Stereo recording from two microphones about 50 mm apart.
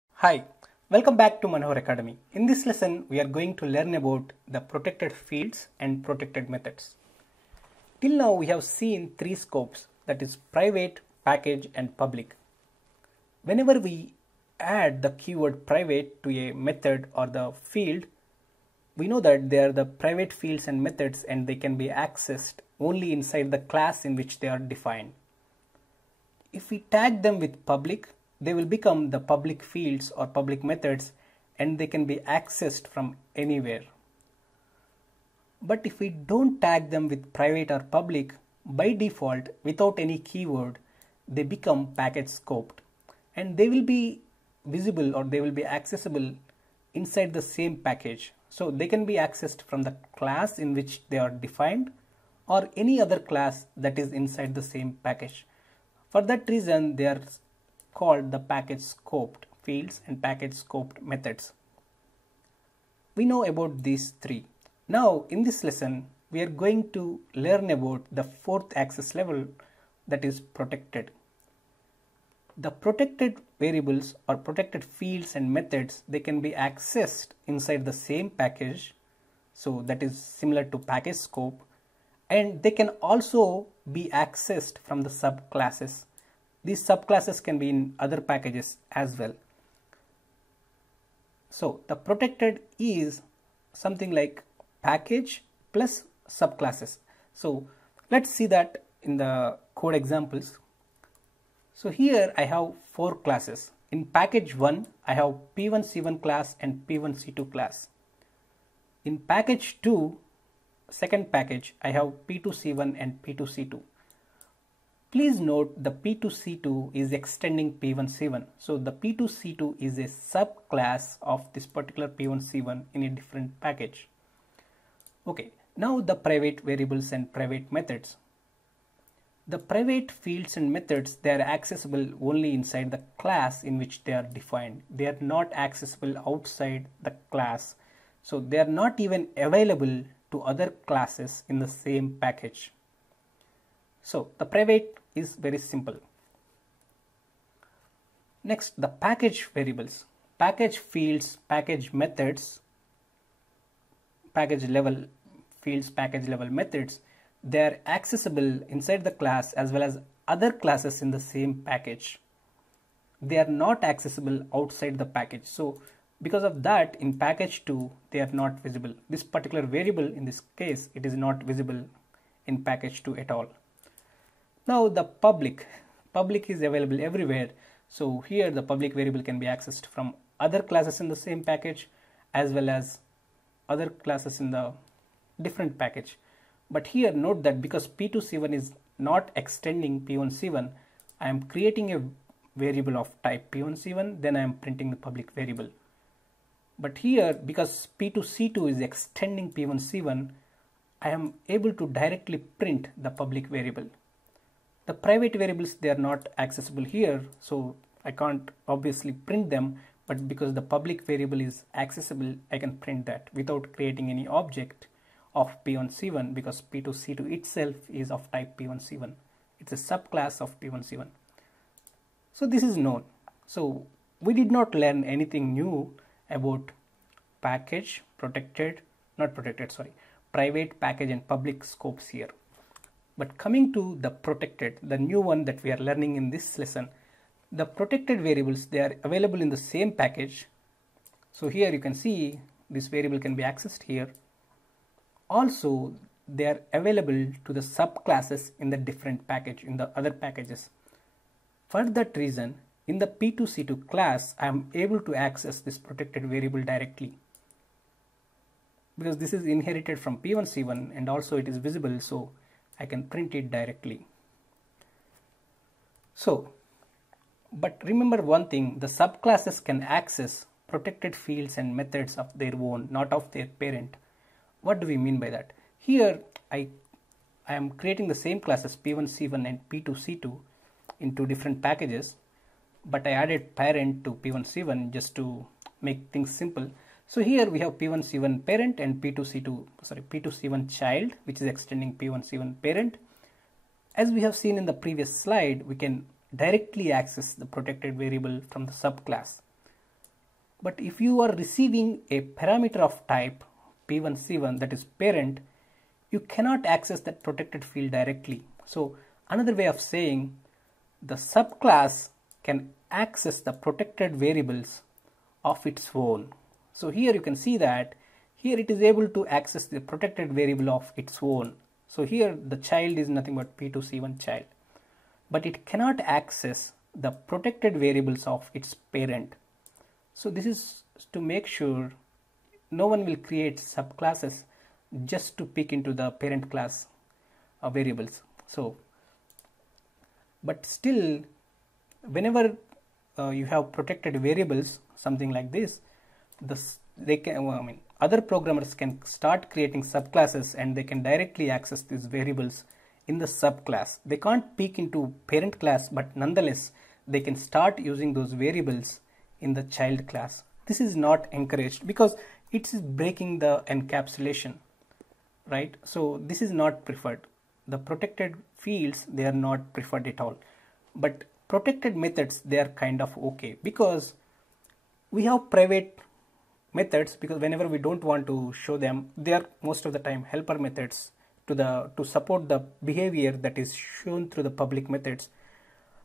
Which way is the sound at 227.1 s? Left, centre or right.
Left.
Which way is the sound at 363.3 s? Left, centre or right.
Left.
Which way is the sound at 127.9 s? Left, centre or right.
Left.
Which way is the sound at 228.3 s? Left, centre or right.
Left.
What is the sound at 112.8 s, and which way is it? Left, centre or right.
Speech, centre.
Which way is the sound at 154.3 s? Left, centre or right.
Left.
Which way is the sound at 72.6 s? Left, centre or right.
Left.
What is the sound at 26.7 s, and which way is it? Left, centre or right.
Speech, left.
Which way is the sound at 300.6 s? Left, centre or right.
Left.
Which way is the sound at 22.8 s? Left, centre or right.
Left.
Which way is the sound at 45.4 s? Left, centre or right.
Left.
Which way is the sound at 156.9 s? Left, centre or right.
Left.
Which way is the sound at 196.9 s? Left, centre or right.
Left.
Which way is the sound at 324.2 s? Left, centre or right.
Left.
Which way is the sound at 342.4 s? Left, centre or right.
Centre.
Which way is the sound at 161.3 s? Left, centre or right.
Centre.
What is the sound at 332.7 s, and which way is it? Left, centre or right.
Speech, left.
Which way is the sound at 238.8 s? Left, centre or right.
Centre.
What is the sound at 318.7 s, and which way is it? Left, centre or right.
Speech, left.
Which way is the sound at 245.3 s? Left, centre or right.
Left.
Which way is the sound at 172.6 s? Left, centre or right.
Left.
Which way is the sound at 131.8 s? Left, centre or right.
Centre.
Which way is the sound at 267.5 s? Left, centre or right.
Left.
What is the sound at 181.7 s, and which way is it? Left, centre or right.
Speech, left.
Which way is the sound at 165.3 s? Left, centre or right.
Left.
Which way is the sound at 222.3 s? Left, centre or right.
Left.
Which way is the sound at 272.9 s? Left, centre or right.
Left.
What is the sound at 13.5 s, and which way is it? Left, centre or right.
Speech, left.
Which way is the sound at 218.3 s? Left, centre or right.
Left.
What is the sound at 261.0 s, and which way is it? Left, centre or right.
Speech, left.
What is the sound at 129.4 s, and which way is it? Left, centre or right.
Speech, left.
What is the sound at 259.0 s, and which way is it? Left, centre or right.
Speech, left.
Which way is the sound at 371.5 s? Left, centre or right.
Left.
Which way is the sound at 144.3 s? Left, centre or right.
Left.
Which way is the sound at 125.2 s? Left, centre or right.
Left.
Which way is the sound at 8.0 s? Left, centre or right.
Left.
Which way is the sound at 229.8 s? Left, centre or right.
Centre.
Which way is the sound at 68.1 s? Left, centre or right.
Left.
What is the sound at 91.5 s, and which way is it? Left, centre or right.
Speech, left.